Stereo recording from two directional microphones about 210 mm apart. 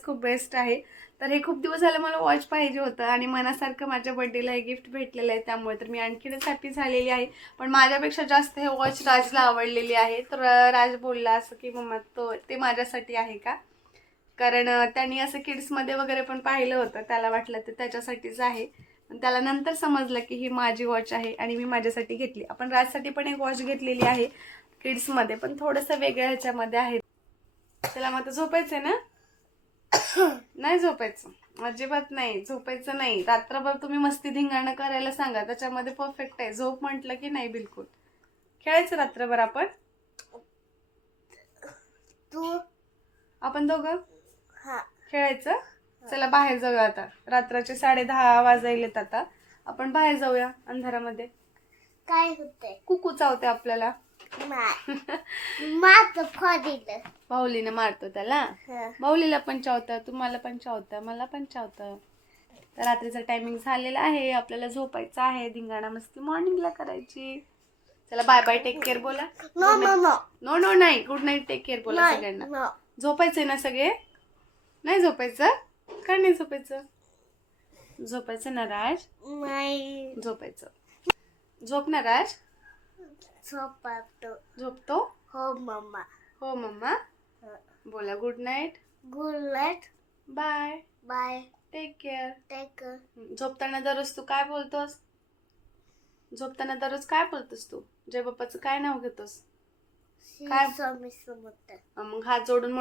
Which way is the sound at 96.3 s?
Centre (ahead or behind).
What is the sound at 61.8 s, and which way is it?
A woman's voice, centre (ahead or behind).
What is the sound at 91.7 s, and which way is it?
Speech, 5° left (ahead or behind).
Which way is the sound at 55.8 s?
5° right (ahead or behind).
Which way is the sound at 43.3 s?
5° left (ahead or behind).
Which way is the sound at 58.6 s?
10° right (ahead or behind).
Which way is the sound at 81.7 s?
Centre (ahead or behind).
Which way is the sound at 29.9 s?
20° right (ahead or behind).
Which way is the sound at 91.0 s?
10° right (ahead or behind).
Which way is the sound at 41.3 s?
15° right (ahead or behind).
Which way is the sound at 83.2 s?
10° right (ahead or behind).